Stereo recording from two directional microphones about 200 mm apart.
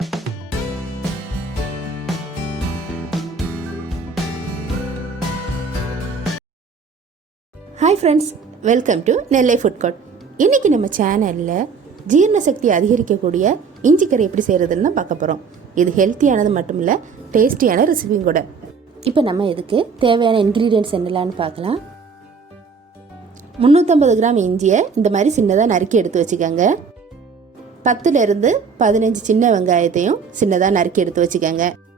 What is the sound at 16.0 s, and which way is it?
A woman's voice, 40° right (ahead or behind).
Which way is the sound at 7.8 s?
35° right (ahead or behind).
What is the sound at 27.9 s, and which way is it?
A woman's voice, 40° right (ahead or behind).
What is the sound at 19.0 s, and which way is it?
A woman's voice, 25° right (ahead or behind).